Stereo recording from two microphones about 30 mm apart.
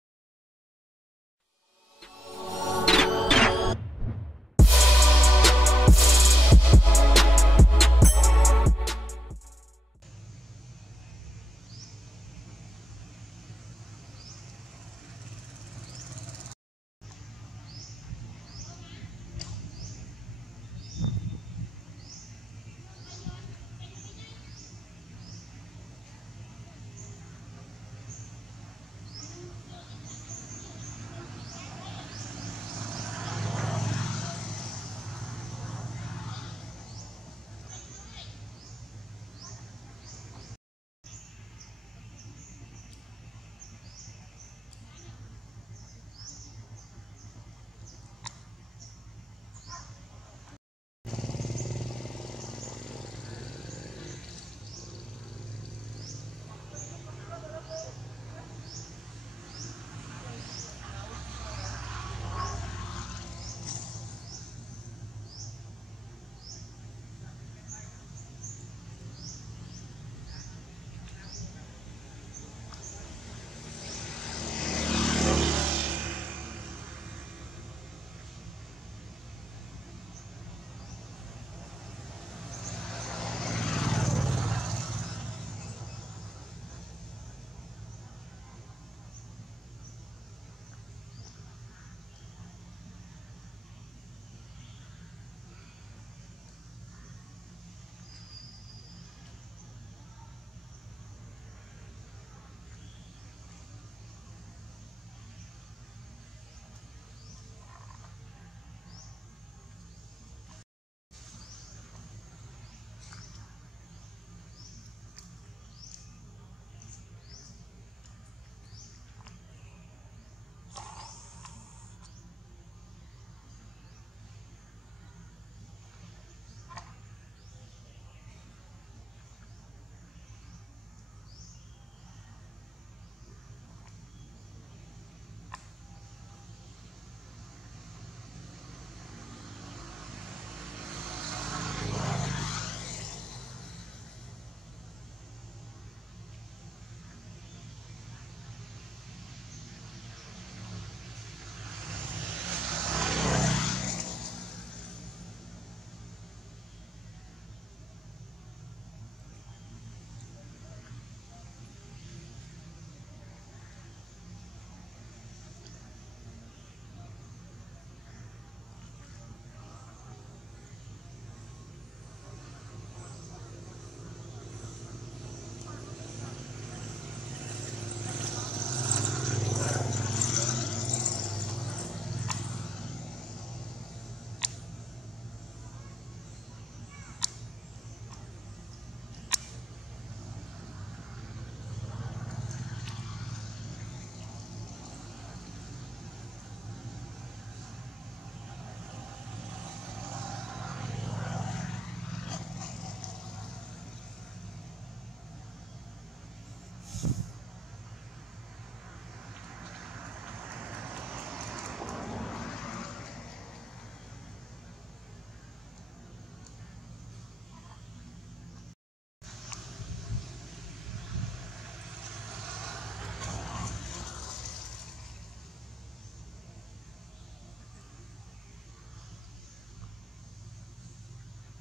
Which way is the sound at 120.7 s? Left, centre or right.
Centre.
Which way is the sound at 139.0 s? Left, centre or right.
Centre.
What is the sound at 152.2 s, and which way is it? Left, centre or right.
Vehicle, right.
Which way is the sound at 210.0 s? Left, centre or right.
Right.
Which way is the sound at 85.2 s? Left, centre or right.
Centre.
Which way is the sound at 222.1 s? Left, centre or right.
Right.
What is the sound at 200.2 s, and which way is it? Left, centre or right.
Vehicle, centre.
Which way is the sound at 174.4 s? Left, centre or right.
Centre.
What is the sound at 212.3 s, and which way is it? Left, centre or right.
Vehicle, centre.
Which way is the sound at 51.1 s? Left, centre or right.
Centre.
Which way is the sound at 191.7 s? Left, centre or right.
Centre.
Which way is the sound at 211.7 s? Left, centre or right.
Centre.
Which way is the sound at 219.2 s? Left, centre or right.
Centre.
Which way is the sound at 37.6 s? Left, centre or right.
Centre.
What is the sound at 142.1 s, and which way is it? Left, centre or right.
Vehicle, centre.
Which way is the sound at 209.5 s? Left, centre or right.
Right.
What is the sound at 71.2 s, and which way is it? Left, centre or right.
Mouse, centre.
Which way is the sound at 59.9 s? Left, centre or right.
Centre.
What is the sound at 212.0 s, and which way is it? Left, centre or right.
Vehicle, centre.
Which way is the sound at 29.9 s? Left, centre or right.
Centre.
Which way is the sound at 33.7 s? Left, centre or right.
Centre.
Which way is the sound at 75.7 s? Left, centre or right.
Right.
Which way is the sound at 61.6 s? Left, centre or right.
Centre.